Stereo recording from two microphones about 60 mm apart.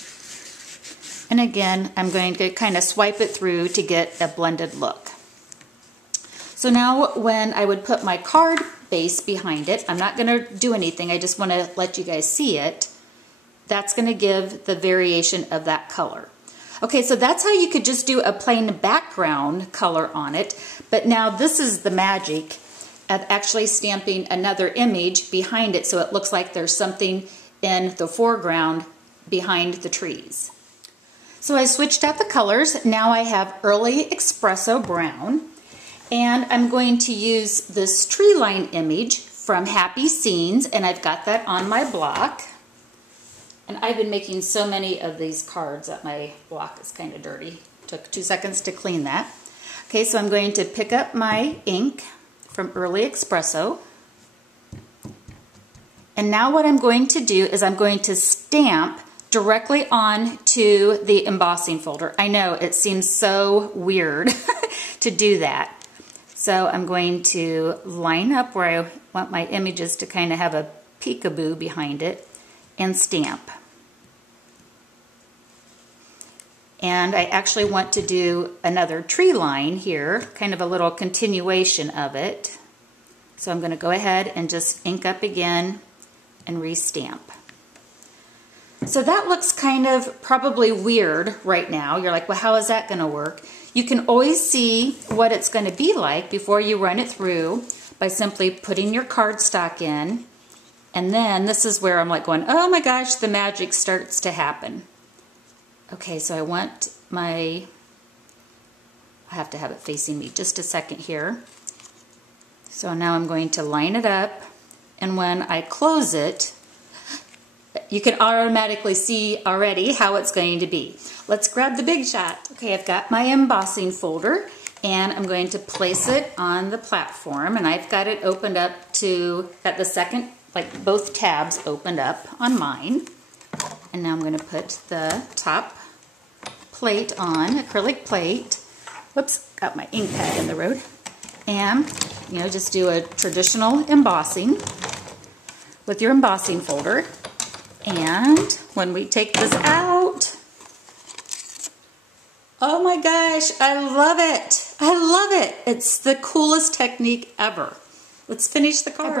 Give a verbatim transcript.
And again, I'm going to kind of swipe it through to get a blended look. So now when I would put my card base behind it, I'm not going to do anything, I just want to let you guys see it. That's going to give the variation of that color. Okay, so that's how you could just do a plain background color on it. But now this is the magic of actually stamping another image behind it so it looks like there's something in the foreground behind the trees. So I switched out the colors. Now I have Early Espresso Brown, and I'm going to use this tree line image from Happy Scenes, and I've got that on my block. And I've been making so many of these cards that my block is kind of dirty. Took two seconds to clean that. Okay, so I'm going to pick up my ink from Early Espresso. And now what I'm going to do is I'm going to stamp directly on to the embossing folder. I know it seems so weird to do that. So I'm going to line up where I want my images to kind of have a peekaboo behind it and stamp. And I actually want to do another tree line here, kind of a little continuation of it. So I'm going to go ahead and just ink up again and restamp. So that looks kind of probably weird right now. You're like, well, how is that going to work? You can always see what it's going to be like before you run it through by simply putting your cardstock in. And then this is where I'm like going, oh my gosh, the magic starts to happen. Okay, so I want my, I have to have it facing me just a second here. So now I'm going to line it up, and when I close it, you can automatically see already how it's going to be. Let's grab the big shot. Okay, I've got my embossing folder, and I'm going to place it on the platform, and I've got it opened up to, at the second, like both tabs opened up on mine. And now I'm going to put the top plate on, acrylic plate. Whoops, got my ink pad in the road. And, you know, just do a traditional embossing with your embossing folder. And when we take this out, oh my gosh, I love it. I love it. It's the coolest technique ever. Let's finish the card.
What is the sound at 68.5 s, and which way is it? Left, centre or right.
Speech, right.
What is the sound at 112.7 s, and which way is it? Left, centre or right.
A woman's voice, right.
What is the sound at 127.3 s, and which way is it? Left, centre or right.
A woman's voice, right.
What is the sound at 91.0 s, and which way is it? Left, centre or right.
A woman's voice, right.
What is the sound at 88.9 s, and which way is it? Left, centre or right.
A woman's voice, right.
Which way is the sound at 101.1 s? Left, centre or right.
Right.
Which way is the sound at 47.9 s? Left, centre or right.
Right.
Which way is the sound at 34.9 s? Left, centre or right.
Right.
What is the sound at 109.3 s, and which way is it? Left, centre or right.
A woman's voice, right.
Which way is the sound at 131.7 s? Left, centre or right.
Right.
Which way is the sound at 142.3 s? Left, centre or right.
Right.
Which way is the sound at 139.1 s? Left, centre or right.
Right.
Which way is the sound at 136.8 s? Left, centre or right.
Right.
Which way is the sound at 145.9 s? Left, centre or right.
Right.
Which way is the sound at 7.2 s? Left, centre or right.
Right.